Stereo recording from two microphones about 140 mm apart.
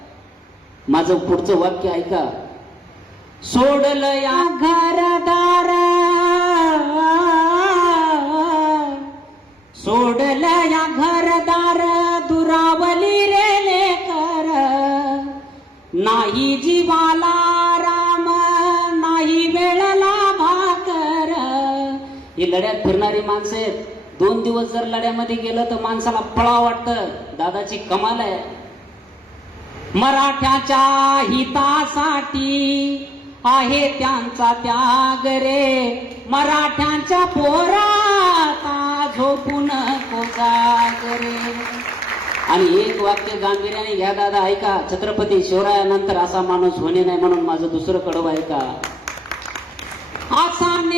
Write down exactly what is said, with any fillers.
माझं पुढचं वाक्य ऐका. सोडलं या घरदार, सोडलं या घरदार, दुरावली रे लेकर, नाही जीवाला राम, नाही वेळला भाकर. ही लढ्यात फिरणारी माणसं आहेत. दोन दिवस जर लढ्यामध्ये गेलं तर माणसाला पळा वाटतं. दादाची कमाल आहे. मराठ्याच्या हितासाठी आहे त्यांचा त्याग रे, मराठ्यांच्या पोराता झोपून नको जाग रे. आणि एक वाक्य गांभीर्याने घ्या दादा, ऐका. छत्रपती शिवरायानंतर असा माणूस होणे नाही म्हणून माझं दुसरं कडवं ऐका. असा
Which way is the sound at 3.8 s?
Centre (ahead or behind).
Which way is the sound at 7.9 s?
40° right (ahead or behind).